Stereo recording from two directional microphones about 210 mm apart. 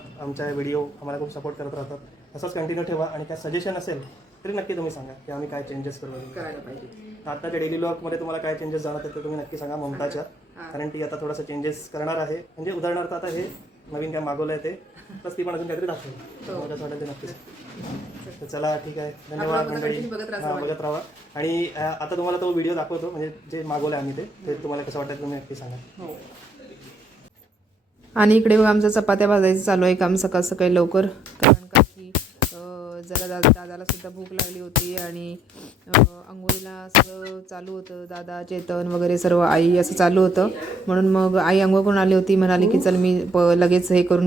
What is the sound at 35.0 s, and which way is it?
Speech, centre (ahead or behind).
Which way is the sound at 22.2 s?
15° left (ahead or behind).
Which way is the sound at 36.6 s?
Centre (ahead or behind).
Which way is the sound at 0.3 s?
15° left (ahead or behind).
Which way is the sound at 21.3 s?
15° left (ahead or behind).